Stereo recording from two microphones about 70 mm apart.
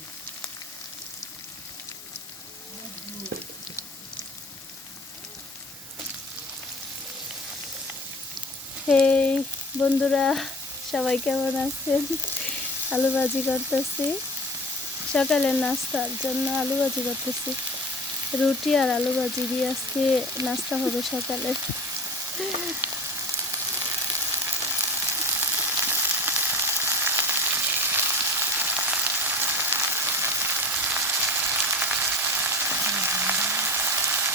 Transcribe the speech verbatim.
হেই বন্ধুরা, সবাই কেমন আছেন? আলু ভাজি করতেছি সকালের নাস্তার জন্য। আলু ভাজি করতেছি, রুটি আর আলু ভাজি দিয়ে আজকে নাস্তা হবে সকালে।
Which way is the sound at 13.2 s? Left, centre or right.
Centre.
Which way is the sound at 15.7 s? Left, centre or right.
Centre.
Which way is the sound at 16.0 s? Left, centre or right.
Right.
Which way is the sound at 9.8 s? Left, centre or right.
Centre.